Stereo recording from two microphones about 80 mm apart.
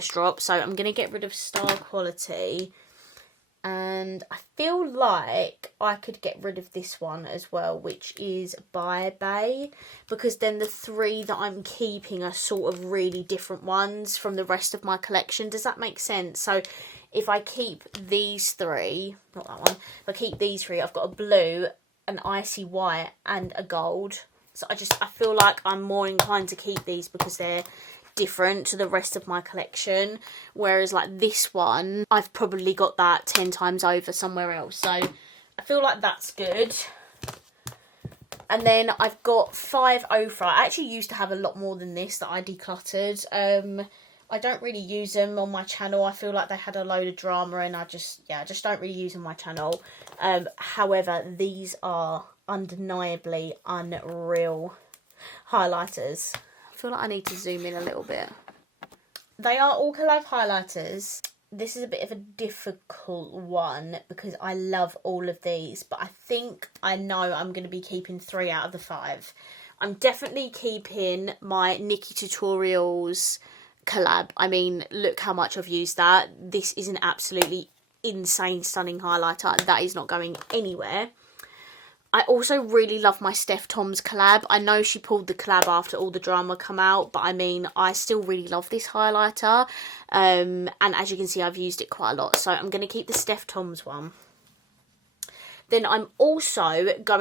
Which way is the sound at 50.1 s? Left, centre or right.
Right.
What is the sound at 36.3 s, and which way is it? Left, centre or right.
Speech, right.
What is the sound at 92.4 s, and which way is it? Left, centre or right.
Speech, right.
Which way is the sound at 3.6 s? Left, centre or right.
Right.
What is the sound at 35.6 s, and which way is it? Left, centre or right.
Speech, right.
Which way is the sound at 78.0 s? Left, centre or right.
Right.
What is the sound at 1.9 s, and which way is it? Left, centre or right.
Speech, right.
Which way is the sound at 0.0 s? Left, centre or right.
Right.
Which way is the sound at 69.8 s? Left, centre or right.
Right.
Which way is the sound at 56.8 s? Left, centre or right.
Right.